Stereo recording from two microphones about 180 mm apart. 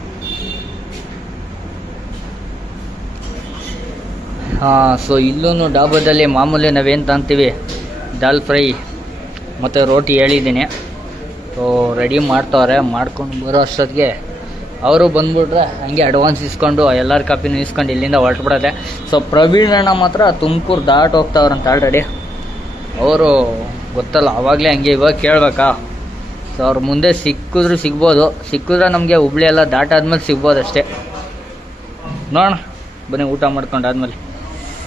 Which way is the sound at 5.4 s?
25° right (ahead or behind).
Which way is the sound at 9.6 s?
20° right (ahead or behind).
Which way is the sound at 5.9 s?
5° right (ahead or behind).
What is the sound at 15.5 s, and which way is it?
Speech, 35° right (ahead or behind).